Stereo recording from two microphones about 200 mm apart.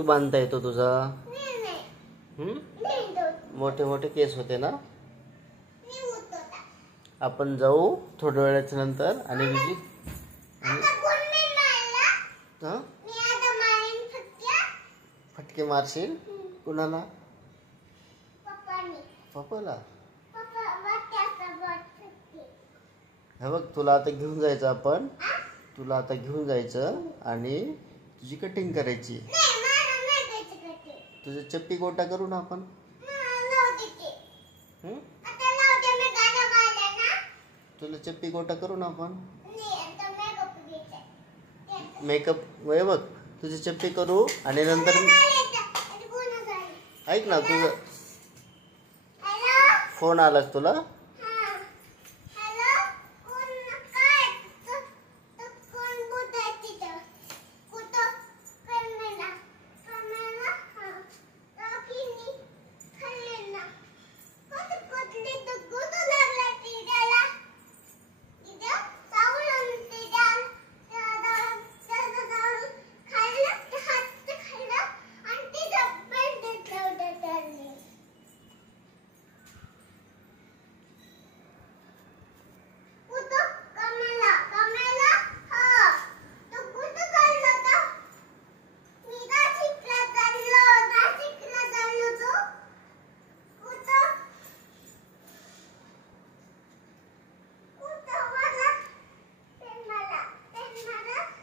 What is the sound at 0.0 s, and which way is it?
Speech, 10° right (ahead or behind).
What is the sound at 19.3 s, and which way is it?
Speech, 20° right (ahead or behind).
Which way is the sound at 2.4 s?
5° right (ahead or behind).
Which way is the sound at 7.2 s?
10° right (ahead or behind).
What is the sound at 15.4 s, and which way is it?
Speech, 15° right (ahead or behind).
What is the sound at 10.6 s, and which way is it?
Children playing, 15° left (ahead or behind).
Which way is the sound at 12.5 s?
15° right (ahead or behind).